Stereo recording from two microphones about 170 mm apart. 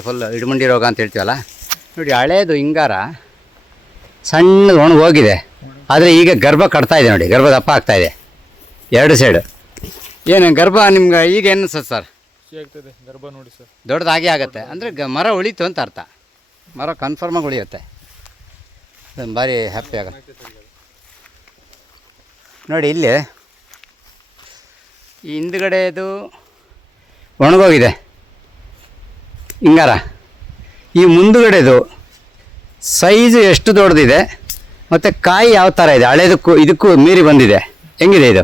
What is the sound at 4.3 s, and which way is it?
A man's voice, 5° right (ahead or behind).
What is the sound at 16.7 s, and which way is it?
Speech, 15° right (ahead or behind).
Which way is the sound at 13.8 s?
Centre (ahead or behind).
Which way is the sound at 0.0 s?
5° left (ahead or behind).